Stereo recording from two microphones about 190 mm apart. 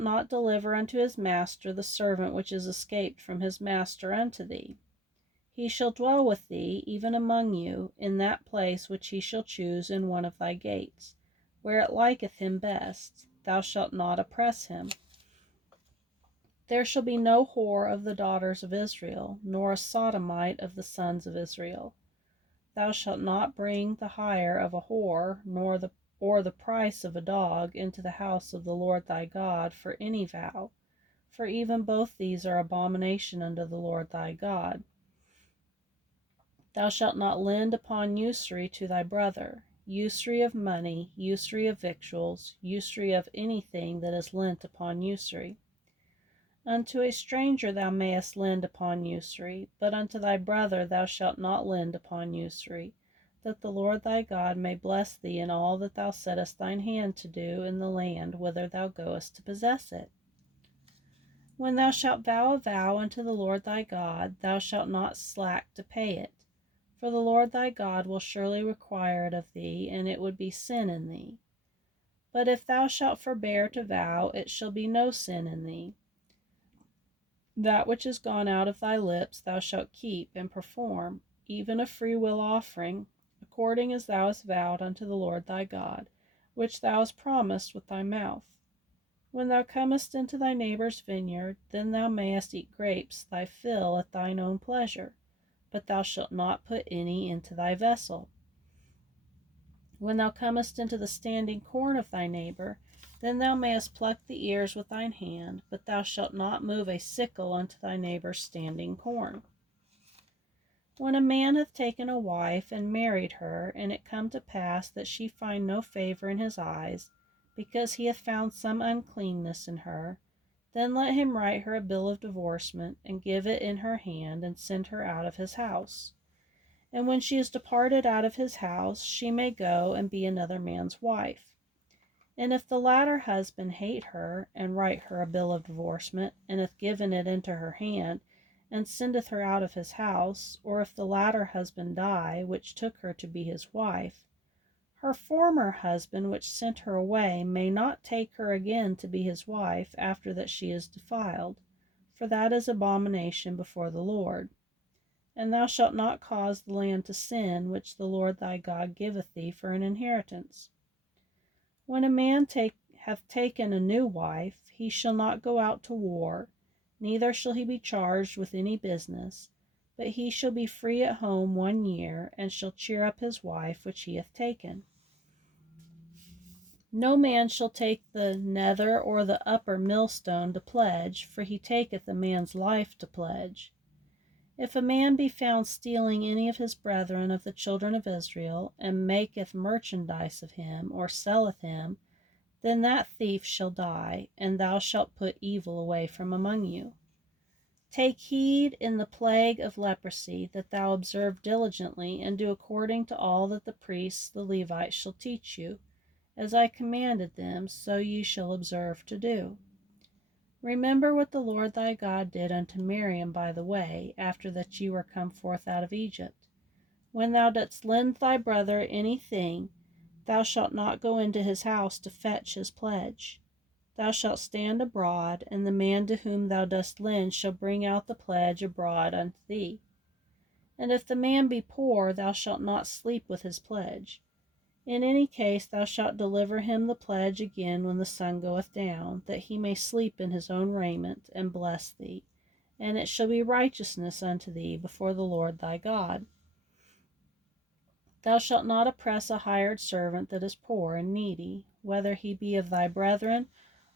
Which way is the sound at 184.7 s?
40° right (ahead or behind).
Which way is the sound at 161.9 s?
40° right (ahead or behind).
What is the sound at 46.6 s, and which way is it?
Speech, 40° right (ahead or behind).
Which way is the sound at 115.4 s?
40° right (ahead or behind).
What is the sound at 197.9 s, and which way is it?
Speech, 40° right (ahead or behind).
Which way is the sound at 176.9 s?
40° right (ahead or behind).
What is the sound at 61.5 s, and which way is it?
Speech, 45° right (ahead or behind).